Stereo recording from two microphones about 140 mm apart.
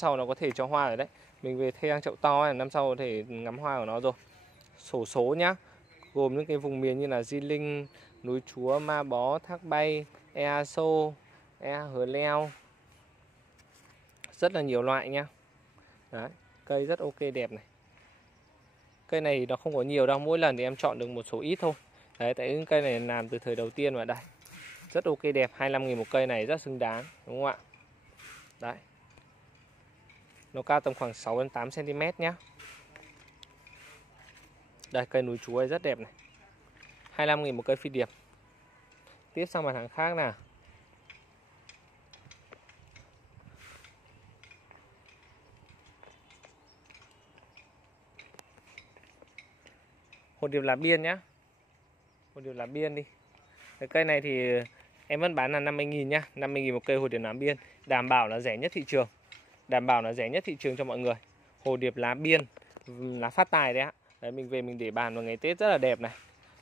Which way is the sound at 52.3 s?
5° left (ahead or behind).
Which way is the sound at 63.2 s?
25° left (ahead or behind).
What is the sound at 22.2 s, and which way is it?
Speech, 10° left (ahead or behind).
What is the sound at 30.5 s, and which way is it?
Speech, 5° left (ahead or behind).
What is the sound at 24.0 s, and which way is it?
Speech, 10° right (ahead or behind).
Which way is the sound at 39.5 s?
20° left (ahead or behind).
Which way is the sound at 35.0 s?
10° right (ahead or behind).